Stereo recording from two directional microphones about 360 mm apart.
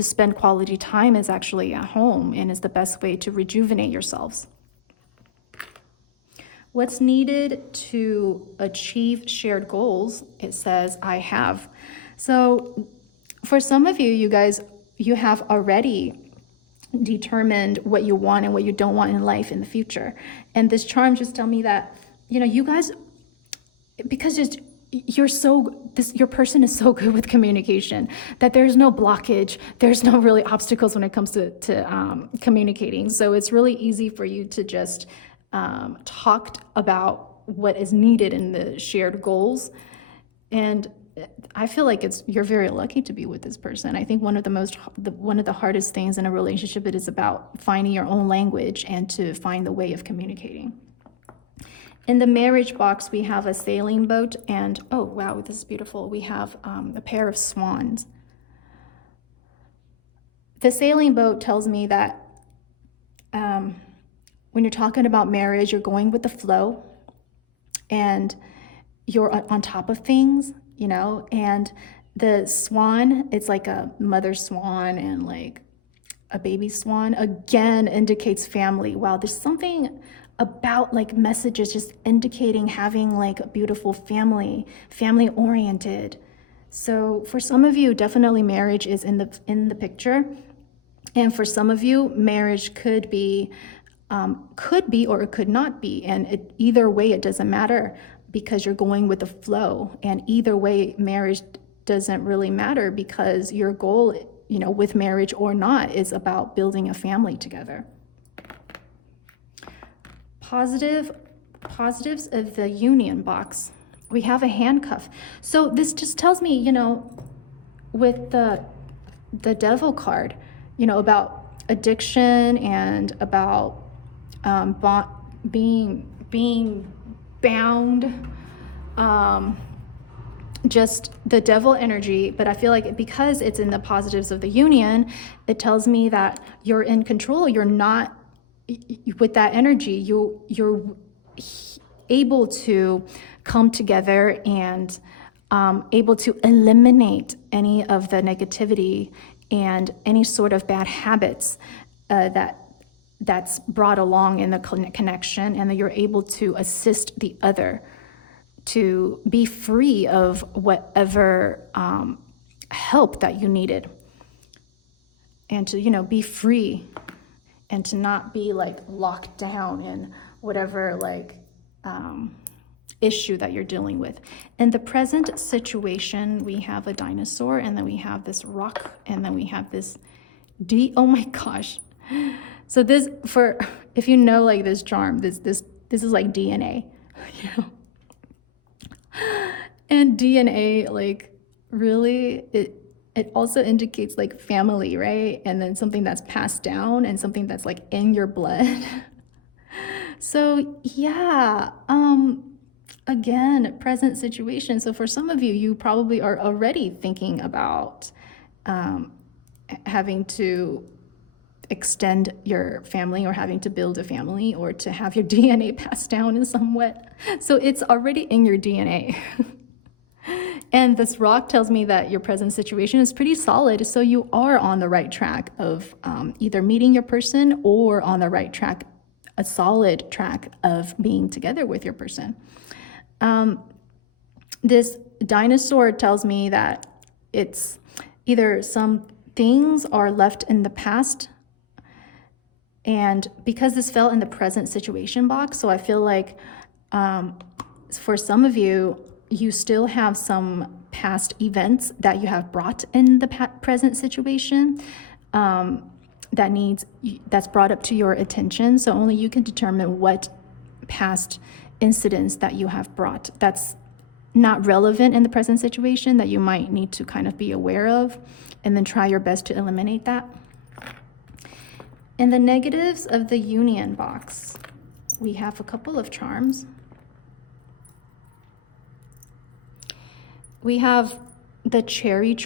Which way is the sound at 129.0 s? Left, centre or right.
Left.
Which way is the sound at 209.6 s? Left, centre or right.
Left.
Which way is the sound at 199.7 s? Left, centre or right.
Left.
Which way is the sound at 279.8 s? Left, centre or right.
Centre.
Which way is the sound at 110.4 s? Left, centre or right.
Left.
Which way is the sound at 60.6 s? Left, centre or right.
Left.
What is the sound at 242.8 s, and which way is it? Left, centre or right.
A woman's voice, left.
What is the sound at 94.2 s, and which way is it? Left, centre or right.
A woman's voice, left.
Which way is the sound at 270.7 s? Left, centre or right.
Centre.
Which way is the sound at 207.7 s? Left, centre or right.
Left.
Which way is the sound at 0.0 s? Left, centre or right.
Left.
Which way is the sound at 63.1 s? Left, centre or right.
Left.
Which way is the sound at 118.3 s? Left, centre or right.
Left.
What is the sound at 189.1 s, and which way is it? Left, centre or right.
A woman's voice, left.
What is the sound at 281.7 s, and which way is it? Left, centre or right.
Speech, left.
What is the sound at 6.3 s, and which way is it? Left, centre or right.
A woman's voice, left.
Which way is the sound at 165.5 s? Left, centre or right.
Left.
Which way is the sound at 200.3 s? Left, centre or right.
Left.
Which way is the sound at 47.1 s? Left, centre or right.
Left.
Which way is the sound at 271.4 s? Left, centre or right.
Left.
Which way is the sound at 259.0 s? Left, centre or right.
Left.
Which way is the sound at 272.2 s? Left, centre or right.
Left.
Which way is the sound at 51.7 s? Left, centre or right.
Left.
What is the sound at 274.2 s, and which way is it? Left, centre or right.
Typing, centre.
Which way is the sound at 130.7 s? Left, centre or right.
Left.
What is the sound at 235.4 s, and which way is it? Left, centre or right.
A woman's voice, left.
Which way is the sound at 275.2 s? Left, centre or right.
Left.